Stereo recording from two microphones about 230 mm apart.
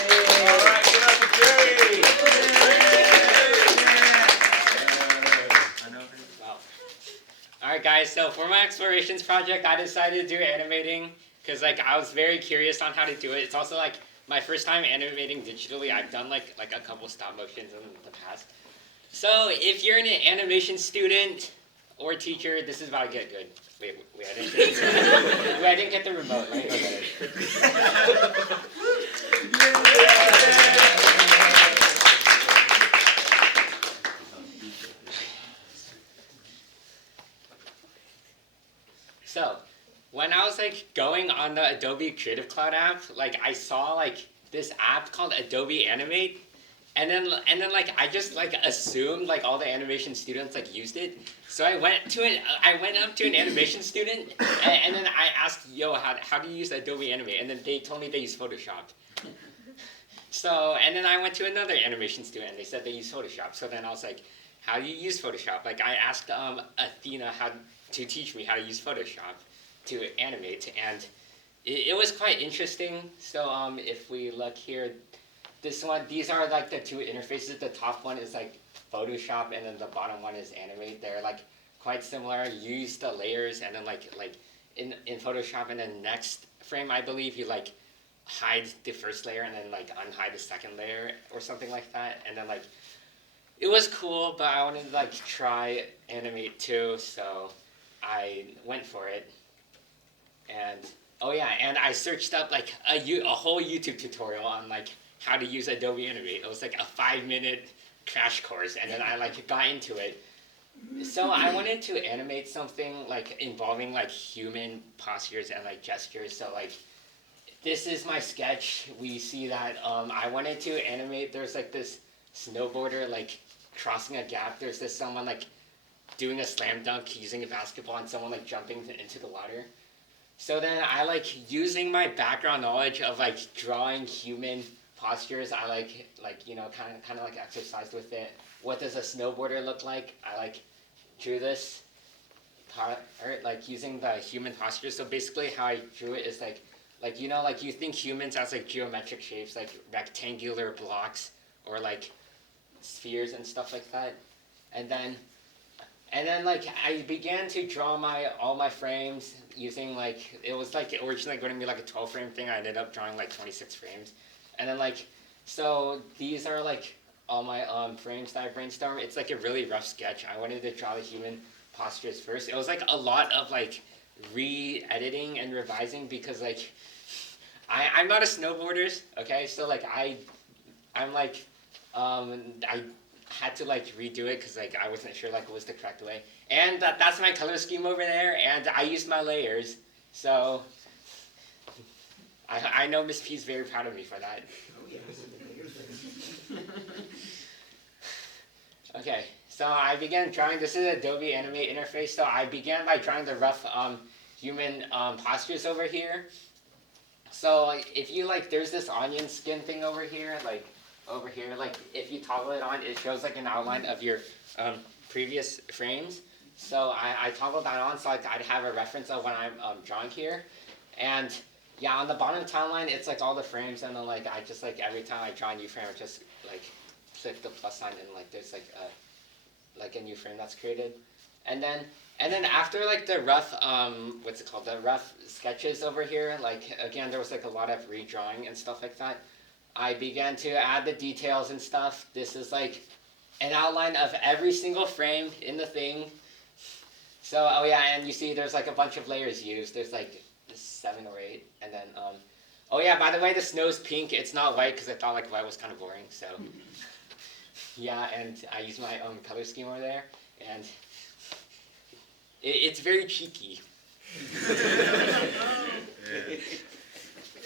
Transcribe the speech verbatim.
right, give it up for Jerry. Alright guys, so for my explorations project, I decided to do animating because like I was very curious on how to do it. It's also like my first time animating digitally. I've done like like a couple stop motions in the past. So if you're an animation student or teacher, this is about to get good. Wait, wait, I didn't get the, wait, I didn't get the remote. Let me go get it. So, when I was like going on the Adobe Creative Cloud app, like I saw like this app called Adobe Animate, and then and then like I just like assumed like all the animation students like used it. So I went to an I went up to an animation student, and, and then I asked, "Yo, how how do you use Adobe Animate?" And then they told me they use Photoshop. So and then I went to another animation student, and they said they use Photoshop. So then I was like, "How do you use Photoshop?" Like I asked um, Athena how to teach me how to use Photoshop to animate, and it, it was quite interesting. So um, if we look here, this one, these are like the two interfaces. The top one is like Photoshop, and then the bottom one is Animate. They're like quite similar. You use the layers, and then like like in in Photoshop, and then next frame, I believe you like hide the first layer and then like unhide the second layer or something like that, and then like it was cool, but I wanted to like try Animate too, so I went for it. And oh yeah, and I searched up like a, a whole YouTube tutorial on like how to use Adobe Animate. It was like a five minute crash course, and then I like got into it. So I wanted to animate something like involving like human postures and like gestures. So like this is my sketch. We see that um, I wanted to animate, there's like this snowboarder like crossing a gap. There's this someone like doing a slam dunk using a basketball, and someone like jumping to, into the water. So then I like using my background knowledge of like drawing human postures, I like like you know kind of kind of like exercised with it. What does a snowboarder look like? I like drew this part like using the human posture. So basically how I drew it is like like you know like you think humans as like geometric shapes, like rectangular blocks or like spheres and stuff like that. And then And then like I began to draw my all my frames using like, it was like originally going to be like a twelve frame thing. I ended up drawing like twenty-six frames. And then like, so these are like all my um, frames that I brainstormed. It's like a really rough sketch. I wanted to draw the human postures first. It was like a lot of like re-editing and revising because like, I, I'm not a snowboarder, okay? So like I, I'm like, um, I had to like redo it because like I wasn't sure like what was the correct way. And that, that's my color scheme over there, and I used my layers. So I, I know Miss P is very proud of me for that. Oh, yes. Okay, so I began drawing. This is Adobe Animate interface. So I began by drawing the rough um, human um, postures over here. So if you like, there's this onion skin thing over here, like over here. Like if you toggle it on, it shows like an outline of your um, previous frames. So I, I toggled that on so like, I'd have a reference of when I'm um, drawing here. And yeah, on the bottom timeline, it's like all the frames, and then like I just like every time I draw a new frame, I just like click the plus sign, and like there's like a like a new frame that's created. And then and then after like the rough um what's it called the rough sketches over here, like again there was like a lot of redrawing and stuff like that. I began to add the details and stuff. This is like an outline of every single frame in the thing. So oh yeah, and you see there's like a bunch of layers used. There's like seven or eight, and then um oh yeah, by the way, the snow's pink. It's not white because I thought like white was kind of boring. So yeah, and I use my own color scheme over there, and it, it's very cheeky.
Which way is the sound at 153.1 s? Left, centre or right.
Right.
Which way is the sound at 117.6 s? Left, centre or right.
Right.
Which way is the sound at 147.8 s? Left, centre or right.
Right.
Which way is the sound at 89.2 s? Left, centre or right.
Right.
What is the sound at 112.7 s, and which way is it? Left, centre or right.
Speech, right.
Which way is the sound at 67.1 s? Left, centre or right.
Right.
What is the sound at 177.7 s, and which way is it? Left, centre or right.
Speech, right.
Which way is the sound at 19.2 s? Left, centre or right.
Right.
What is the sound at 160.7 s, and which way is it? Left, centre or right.
Speech, right.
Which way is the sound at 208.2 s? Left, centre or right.
Right.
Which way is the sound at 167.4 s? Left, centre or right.
Right.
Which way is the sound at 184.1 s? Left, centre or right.
Right.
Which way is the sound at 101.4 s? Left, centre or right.
Right.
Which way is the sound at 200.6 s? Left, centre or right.
Right.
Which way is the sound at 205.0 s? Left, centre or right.
Right.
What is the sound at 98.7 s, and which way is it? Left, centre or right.
A man's voice, right.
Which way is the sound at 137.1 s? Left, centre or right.
Right.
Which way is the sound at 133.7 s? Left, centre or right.
Right.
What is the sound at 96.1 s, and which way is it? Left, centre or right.
Speech, right.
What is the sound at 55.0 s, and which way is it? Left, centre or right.
Speech, right.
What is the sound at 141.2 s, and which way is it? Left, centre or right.
Speech, right.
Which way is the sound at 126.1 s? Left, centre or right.
Right.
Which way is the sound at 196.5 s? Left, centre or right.
Left.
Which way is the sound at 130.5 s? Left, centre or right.
Right.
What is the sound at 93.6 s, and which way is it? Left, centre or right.
A man's voice, right.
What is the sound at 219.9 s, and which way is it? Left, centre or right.
Speech, right.